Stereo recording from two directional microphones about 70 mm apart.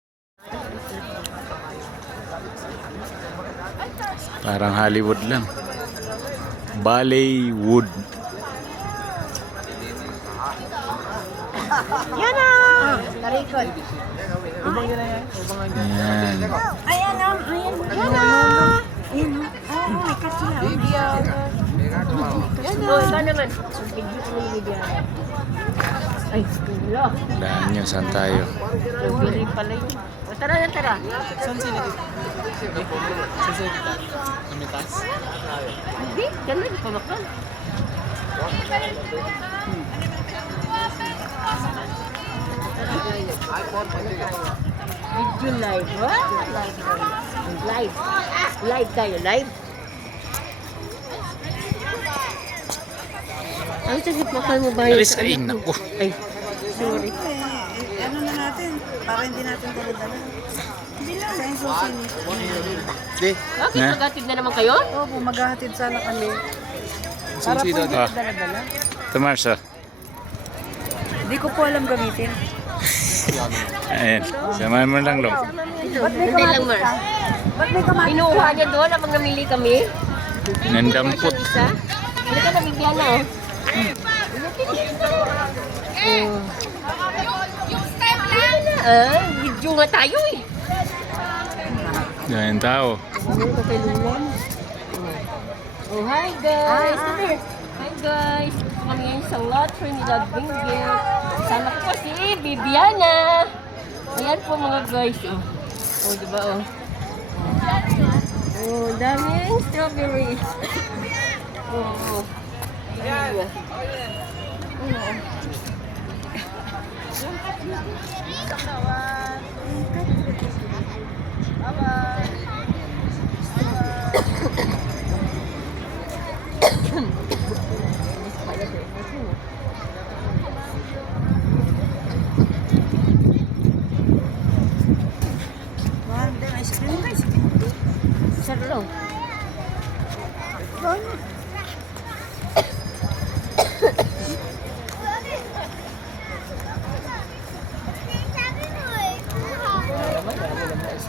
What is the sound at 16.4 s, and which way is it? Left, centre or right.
Speech, centre.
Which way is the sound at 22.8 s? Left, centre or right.
Centre.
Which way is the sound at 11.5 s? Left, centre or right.
Centre.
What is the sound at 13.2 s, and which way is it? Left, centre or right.
Speech, centre.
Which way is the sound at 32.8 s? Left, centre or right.
Centre.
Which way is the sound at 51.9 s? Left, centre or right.
Centre.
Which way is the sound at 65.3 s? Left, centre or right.
Centre.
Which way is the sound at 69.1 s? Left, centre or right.
Centre.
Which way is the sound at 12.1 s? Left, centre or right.
Centre.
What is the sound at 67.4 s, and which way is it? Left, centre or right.
Speech, centre.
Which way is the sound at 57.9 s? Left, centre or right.
Centre.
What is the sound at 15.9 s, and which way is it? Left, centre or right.
Speech, right.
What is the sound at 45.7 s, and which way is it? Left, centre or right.
Speech, centre.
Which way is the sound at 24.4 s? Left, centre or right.
Centre.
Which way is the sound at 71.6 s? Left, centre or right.
Centre.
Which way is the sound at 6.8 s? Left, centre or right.
Centre.